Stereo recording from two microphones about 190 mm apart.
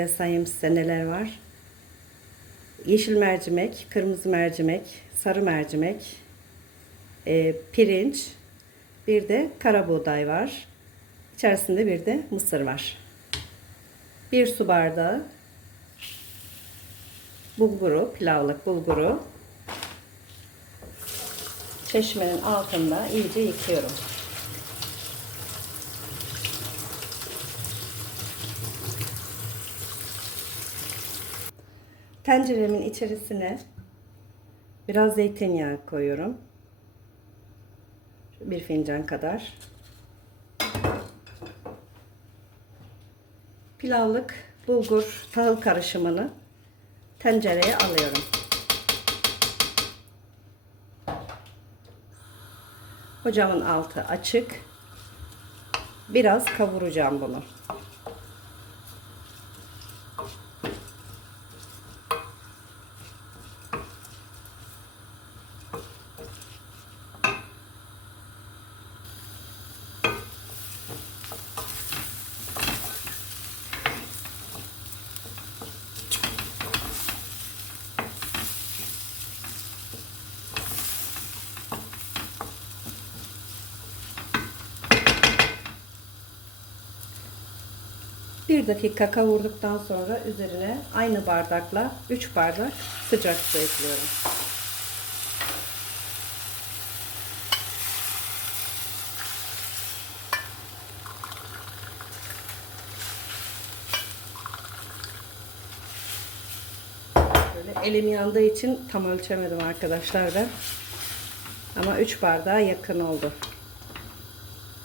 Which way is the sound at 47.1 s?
55° right (ahead or behind).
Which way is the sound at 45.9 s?
55° right (ahead or behind).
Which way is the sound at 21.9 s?
35° right (ahead or behind).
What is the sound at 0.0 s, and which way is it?
Speech, 50° right (ahead or behind).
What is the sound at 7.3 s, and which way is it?
Speech, 50° right (ahead or behind).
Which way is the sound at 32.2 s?
50° right (ahead or behind).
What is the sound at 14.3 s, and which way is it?
Speech, 55° right (ahead or behind).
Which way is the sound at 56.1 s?
50° right (ahead or behind).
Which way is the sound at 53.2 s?
55° right (ahead or behind).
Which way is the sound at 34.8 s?
55° right (ahead or behind).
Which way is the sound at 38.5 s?
50° right (ahead or behind).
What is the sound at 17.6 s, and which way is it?
Speech, 50° right (ahead or behind).